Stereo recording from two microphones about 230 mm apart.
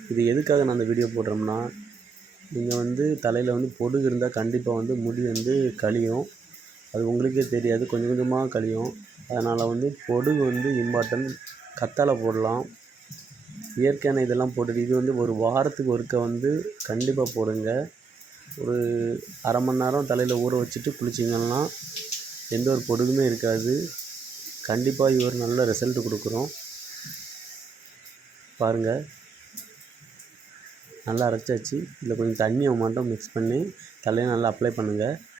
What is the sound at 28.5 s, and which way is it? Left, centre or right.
Speech, centre.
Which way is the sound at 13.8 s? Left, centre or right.
Centre.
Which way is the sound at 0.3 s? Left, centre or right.
Centre.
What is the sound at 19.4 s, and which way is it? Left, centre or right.
Speech, centre.